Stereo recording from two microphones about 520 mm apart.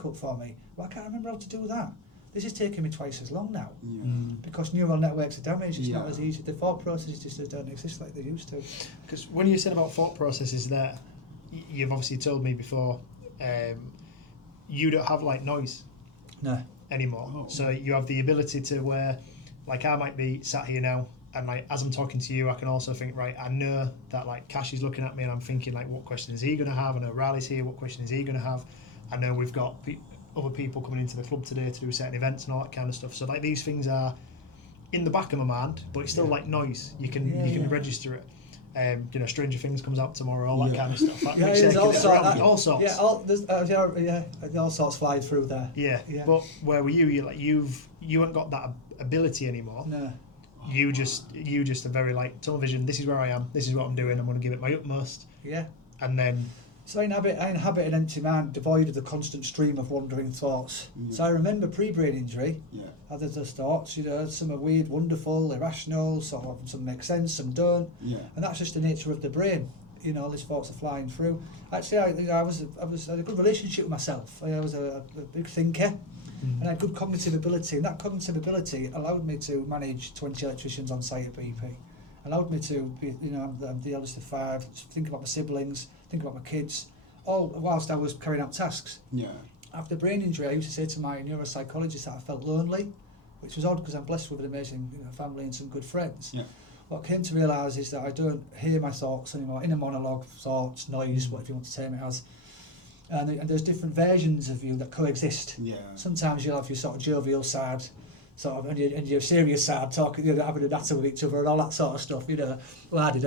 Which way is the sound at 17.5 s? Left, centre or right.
Left.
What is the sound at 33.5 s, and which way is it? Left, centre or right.
Speech, left.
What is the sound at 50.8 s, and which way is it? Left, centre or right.
Speech, left.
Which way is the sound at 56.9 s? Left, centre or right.
Right.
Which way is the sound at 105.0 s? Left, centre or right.
Right.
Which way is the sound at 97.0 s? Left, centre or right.
Right.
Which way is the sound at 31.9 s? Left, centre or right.
Left.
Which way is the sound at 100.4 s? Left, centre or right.
Right.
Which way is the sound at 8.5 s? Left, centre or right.
Right.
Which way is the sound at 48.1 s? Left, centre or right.
Left.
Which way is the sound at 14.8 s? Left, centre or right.
Left.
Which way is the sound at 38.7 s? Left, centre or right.
Left.